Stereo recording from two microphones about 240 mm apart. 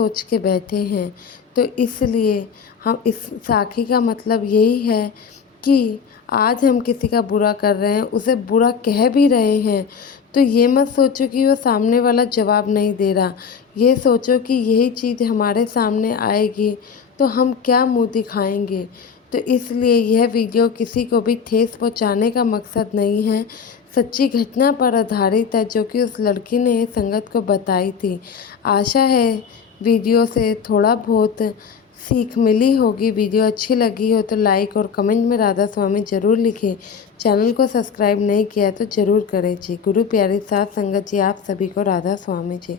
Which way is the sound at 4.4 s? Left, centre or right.
Left.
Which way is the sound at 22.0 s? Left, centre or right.
Left.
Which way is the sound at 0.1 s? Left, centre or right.
Left.